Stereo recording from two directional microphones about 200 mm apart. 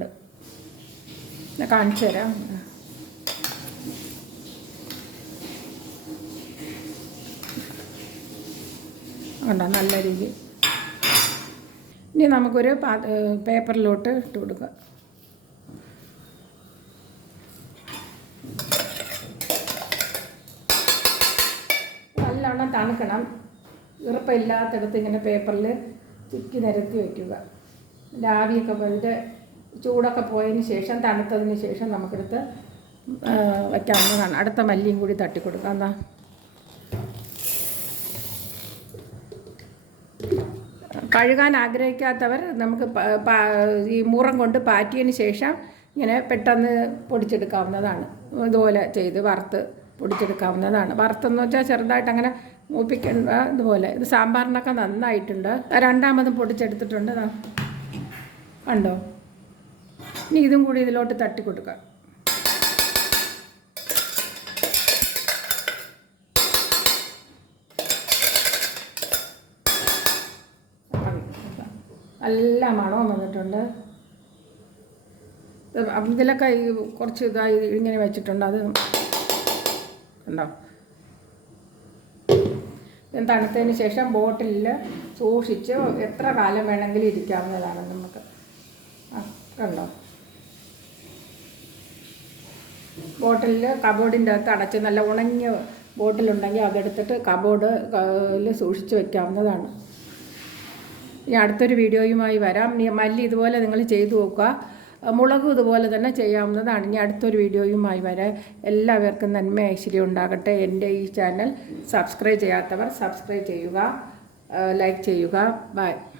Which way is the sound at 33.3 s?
40° right (ahead or behind).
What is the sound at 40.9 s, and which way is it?
A woman's voice, 65° right (ahead or behind).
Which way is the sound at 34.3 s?
60° right (ahead or behind).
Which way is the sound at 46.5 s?
45° right (ahead or behind).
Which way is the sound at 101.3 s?
45° right (ahead or behind).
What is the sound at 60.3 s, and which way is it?
Speech, 60° right (ahead or behind).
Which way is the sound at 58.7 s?
45° right (ahead or behind).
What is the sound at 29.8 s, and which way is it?
A woman's voice, 45° right (ahead or behind).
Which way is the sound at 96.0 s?
35° right (ahead or behind).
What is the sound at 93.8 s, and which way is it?
A woman's voice, 55° right (ahead or behind).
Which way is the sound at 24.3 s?
45° right (ahead or behind).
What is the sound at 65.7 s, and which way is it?
Cutlery, 5° right (ahead or behind).